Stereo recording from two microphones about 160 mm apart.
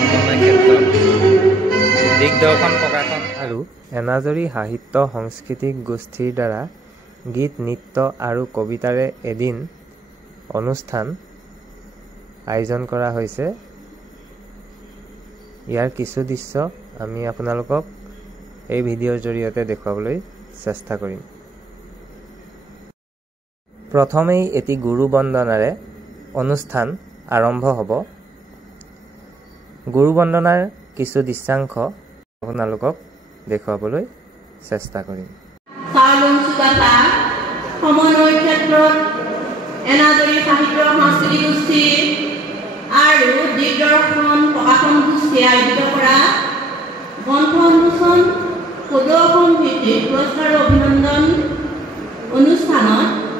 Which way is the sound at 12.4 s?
20° right (ahead or behind).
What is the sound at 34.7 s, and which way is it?
A man's voice, 20° right (ahead or behind).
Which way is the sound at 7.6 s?
20° right (ahead or behind).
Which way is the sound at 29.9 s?
15° right (ahead or behind).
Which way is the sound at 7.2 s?
5° right (ahead or behind).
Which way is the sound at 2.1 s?
Centre (ahead or behind).